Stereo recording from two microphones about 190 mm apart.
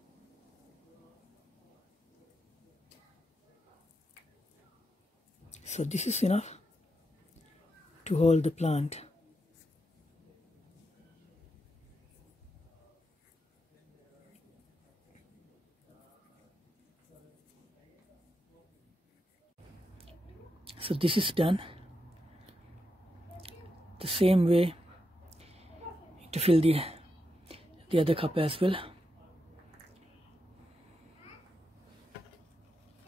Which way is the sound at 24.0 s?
30° right (ahead or behind).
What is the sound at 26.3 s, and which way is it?
Speech, 30° right (ahead or behind).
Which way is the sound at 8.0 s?
35° left (ahead or behind).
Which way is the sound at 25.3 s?
35° right (ahead or behind).